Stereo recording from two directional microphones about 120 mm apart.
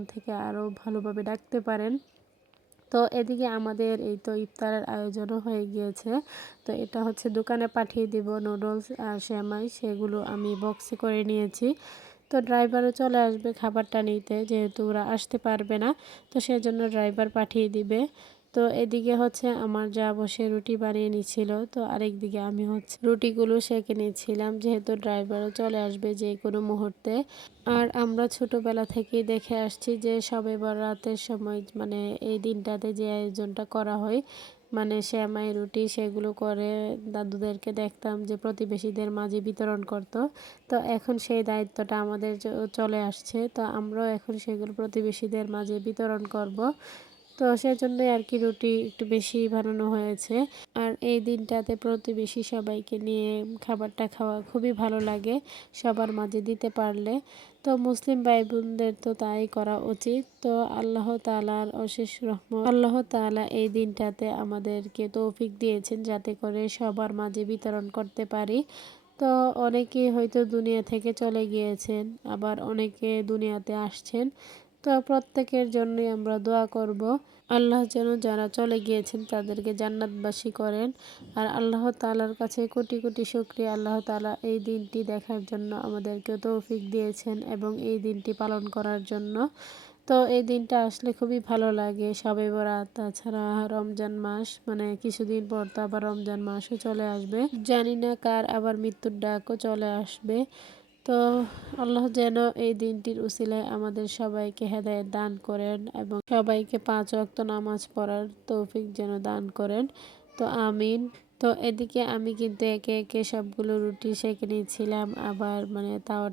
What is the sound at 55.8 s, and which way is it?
Speech, 35° right (ahead or behind).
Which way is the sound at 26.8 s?
45° right (ahead or behind).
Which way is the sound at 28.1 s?
40° right (ahead or behind).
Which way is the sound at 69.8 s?
35° right (ahead or behind).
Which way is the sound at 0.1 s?
25° right (ahead or behind).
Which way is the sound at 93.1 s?
45° right (ahead or behind).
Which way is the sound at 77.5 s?
55° right (ahead or behind).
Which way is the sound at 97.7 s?
50° right (ahead or behind).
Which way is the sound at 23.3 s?
50° right (ahead or behind).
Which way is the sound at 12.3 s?
25° right (ahead or behind).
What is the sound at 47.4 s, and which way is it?
Speech, 25° right (ahead or behind).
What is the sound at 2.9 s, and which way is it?
A woman's voice, 25° right (ahead or behind).